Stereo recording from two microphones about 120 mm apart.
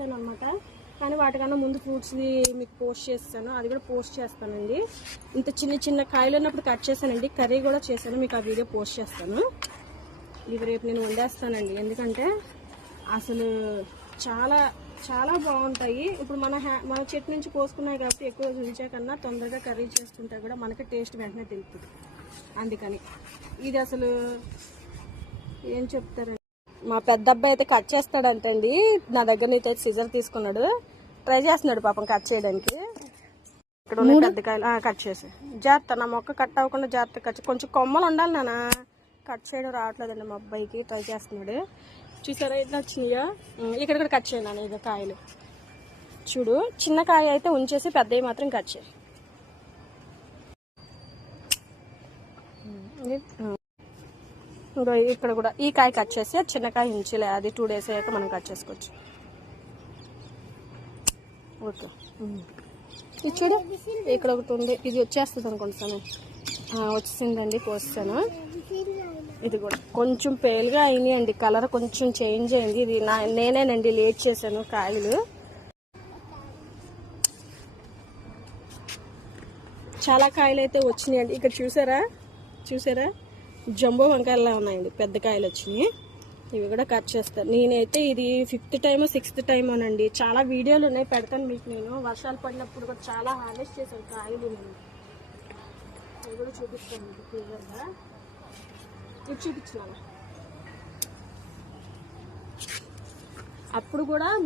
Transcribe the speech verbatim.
అనమాట. కానీ వాటికన్నా ముందు ఫ్రూట్స్ది మీకు పోస్ట్ చేస్తాను, అది కూడా పోస్ట్ చేస్తానండి. ఇంత చిన్న చిన్న కాయలు ఉన్నప్పుడు కట్ చేశానండి, కర్రీ కూడా చేశాను, మీకు ఆ వీడియో పోస్ట్ చేస్తాను. ఇవి రేపు నేను వండేస్తానండి, ఎందుకంటే అసలు చాలా చాలా బాగుంటాయి. ఇప్పుడు మన హ్యా మన చెట్టు నుంచి కోసుకున్నాయి కాబట్టి ఎక్కువ రోజు ఉంచే కన్నా తొందరగా కర్రీ చేసుకుంటే కూడా మనకి టేస్ట్ వెంటనే తెలుస్తుంది. అందుకని ఇది అసలు ఏం చెప్తారండి, మా పెద్ద అబ్బాయి అయితే కట్ చేస్తాడంటండి. నా దగ్గర అయితే సిజర్ తీసుకున్నాడు, ట్రై చేస్తున్నాడు పాపం కట్ చేయడానికి. ఇక్కడ ఉన్న పెద్ద కాయలు కట్ చేసి జాగ్రత్త, నా మొక్క కట్ అవ్వకుండా జాగ్రత్త కట్, కొంచెం కొమ్మలు ఉండాలి నాన్న. కట్ చేయడం రావట్లేదండి మా అబ్బాయికి, ట్రై చేస్తున్నాడు. చూసారా ఇట్లా వచ్చినాయా, ఇక్కడ కూడా కట్ చేయను ఇది కాయలు. చూడు చిన్న కాయ అయితే ఉంచేసి పెద్దవి మాత్రం కట్ చేయి. ఇక్కడ కూడా ఈ కాయ కట్ చేసి చిన్న కాయ ఉంచలే, అది టూ డేస్ అయ్యాక మనం కట్ చేసుకోవచ్చు. ఓకే ఇది చూడు ఇక్కడ ఒకటి ఉంది, ఇది వచ్చేస్తుంది అనుకుంటాను. వచ్చిందండి, కోస్తాను. ఇది కూడా కొంచెం పేలుగా అయింది అండి, కలర్ కొంచెం చేంజ్ అయింది. ఇది నా నేనేనండి లేట్ చేశాను కాయలు. చాలా కాయలు అయితే వచ్చినాయండి. ఇక్కడ చూసారా చూసారా జంబో వంకాయలా ఉన్నాయండి, పెద్ద కాయలు వచ్చినాయి. ఇవి కూడా కట్ చేస్తాను. నేనైతే ఇది ఫిఫ్త్ టైమో సిక్స్త్ టైమోనండి. చాలా వీడియోలు ఉన్నాయి, పెడతాను మీకు. నేను వర్షాలు పడినప్పుడు కూడా చాలా హార్వెస్ట్ చేశాను కాయలు, నేను అవి కూడా చూపిస్తాను మీకు క్లియర్గా. ఇది చూపించాను అప్పుడు కూడా.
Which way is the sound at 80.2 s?
80° right.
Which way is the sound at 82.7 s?
80° right.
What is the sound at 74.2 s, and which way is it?
Speech, 25° right (ahead or behind).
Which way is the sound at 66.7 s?
40° right (ahead or behind).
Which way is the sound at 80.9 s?
25° right (ahead or behind).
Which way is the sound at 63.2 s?
35° right (ahead or behind).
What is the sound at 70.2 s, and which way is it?
A woman's voice, 20° right (ahead or behind).